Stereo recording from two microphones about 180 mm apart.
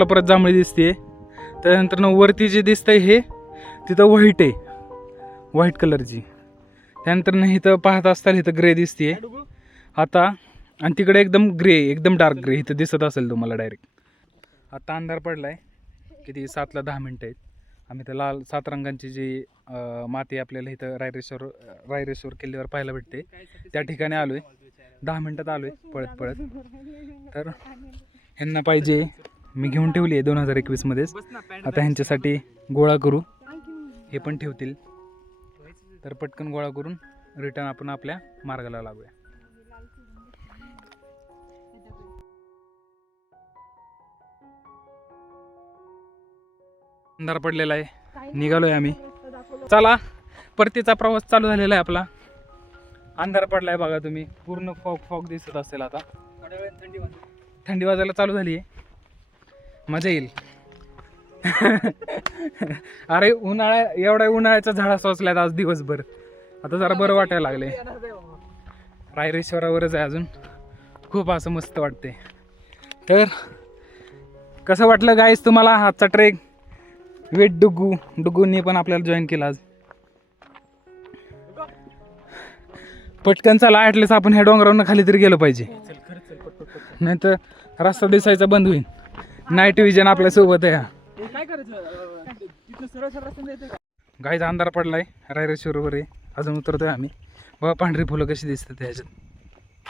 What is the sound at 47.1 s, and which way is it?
A man's voice, centre (ahead or behind).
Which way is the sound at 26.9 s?
5° left (ahead or behind).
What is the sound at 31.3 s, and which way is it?
Speech, centre (ahead or behind).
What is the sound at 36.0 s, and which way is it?
Speech, centre (ahead or behind).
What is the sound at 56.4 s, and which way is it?
Speech, 50° right (ahead or behind).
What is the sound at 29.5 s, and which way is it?
Speech, 10° left (ahead or behind).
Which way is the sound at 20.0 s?
5° left (ahead or behind).